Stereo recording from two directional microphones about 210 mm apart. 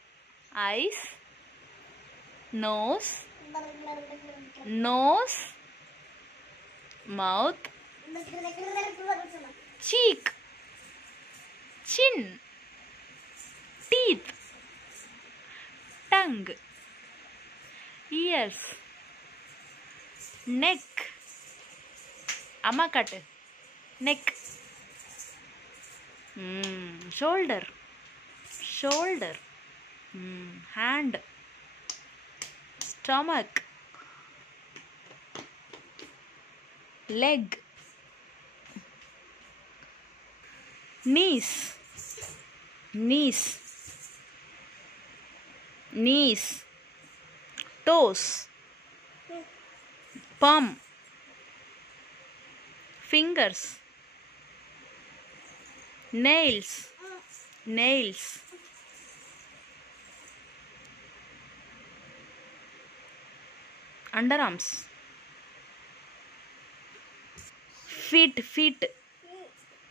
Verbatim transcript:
eyes, nose, nose, mouth, cheek, chin, teeth, tongue, ears, neck, amma cut, neck, mm, shoulder, shoulder, mm, hand, stomach, leg, knees, knees, knees, toes, palm, fingers, nails, nails, underarms, feet, feet,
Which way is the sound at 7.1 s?
5° left (ahead or behind).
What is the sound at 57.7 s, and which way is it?
Speech, 10° left (ahead or behind).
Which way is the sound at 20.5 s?
5° left (ahead or behind).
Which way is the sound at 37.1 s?
40° left (ahead or behind).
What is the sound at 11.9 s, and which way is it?
Speech, 5° left (ahead or behind).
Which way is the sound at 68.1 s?
15° left (ahead or behind).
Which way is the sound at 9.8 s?
5° left (ahead or behind).